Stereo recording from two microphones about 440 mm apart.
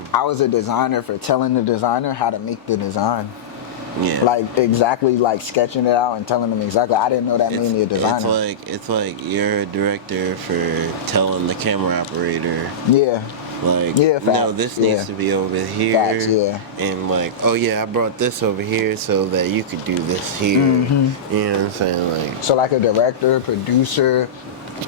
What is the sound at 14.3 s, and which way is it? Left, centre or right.
Speech, right.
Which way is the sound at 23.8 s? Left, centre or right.
Left.